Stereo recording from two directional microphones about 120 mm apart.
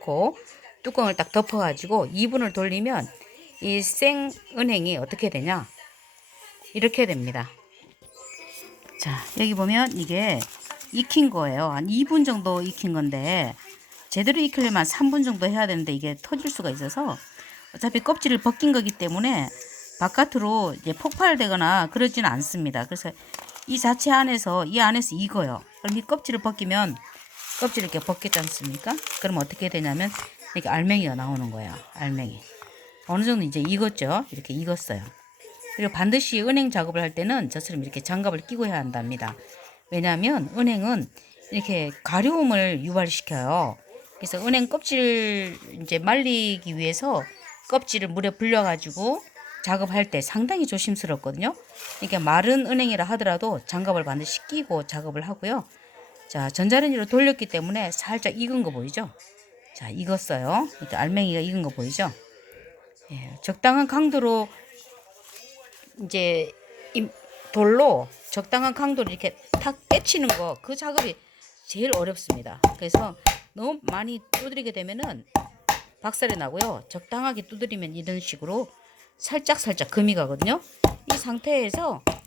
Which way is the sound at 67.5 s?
25° right (ahead or behind).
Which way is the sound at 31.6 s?
20° right (ahead or behind).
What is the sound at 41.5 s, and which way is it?
Speech, 25° right (ahead or behind).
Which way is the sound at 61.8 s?
20° right (ahead or behind).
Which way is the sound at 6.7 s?
15° right (ahead or behind).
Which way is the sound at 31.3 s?
5° right (ahead or behind).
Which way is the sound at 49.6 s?
25° right (ahead or behind).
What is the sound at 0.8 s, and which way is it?
Speech, 25° right (ahead or behind).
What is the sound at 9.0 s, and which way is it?
Speech, 15° right (ahead or behind).